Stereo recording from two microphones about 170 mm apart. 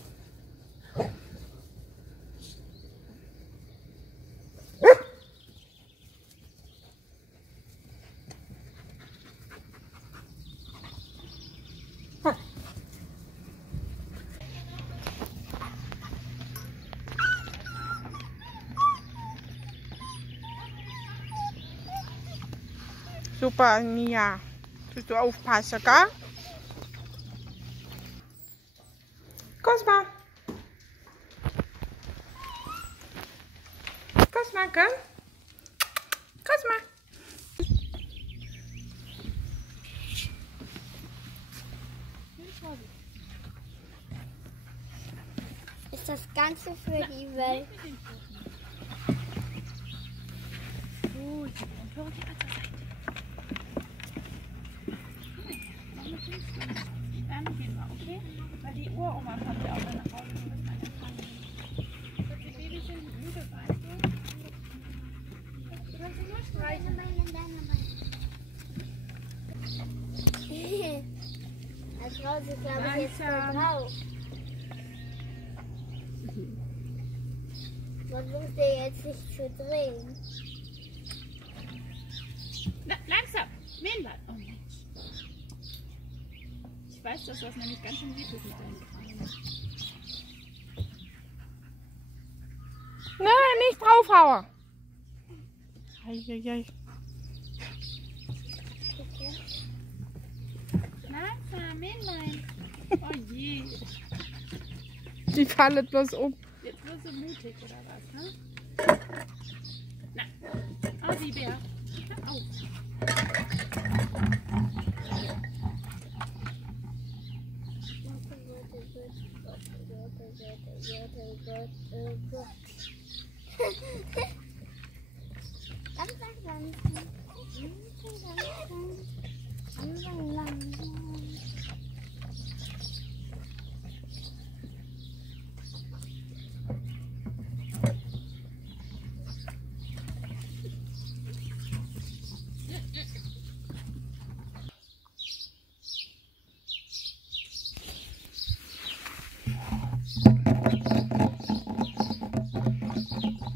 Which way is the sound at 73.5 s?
50° left (ahead or behind).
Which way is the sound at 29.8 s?
10° left (ahead or behind).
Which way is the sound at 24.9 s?
5° left (ahead or behind).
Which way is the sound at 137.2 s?
10° left (ahead or behind).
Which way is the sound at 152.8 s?
20° right (ahead or behind).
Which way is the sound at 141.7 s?
50° left (ahead or behind).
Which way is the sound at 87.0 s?
50° left (ahead or behind).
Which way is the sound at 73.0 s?
70° left (ahead or behind).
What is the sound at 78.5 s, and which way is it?
A child's voice, 45° left (ahead or behind).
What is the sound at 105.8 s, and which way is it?
A woman's voice, 5° left (ahead or behind).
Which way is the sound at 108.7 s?
10° left (ahead or behind).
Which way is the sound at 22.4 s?
5° left (ahead or behind).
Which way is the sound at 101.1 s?
70° left (ahead or behind).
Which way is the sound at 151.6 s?
25° right (ahead or behind).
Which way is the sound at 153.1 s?
35° right (ahead or behind).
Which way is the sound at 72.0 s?
55° left (ahead or behind).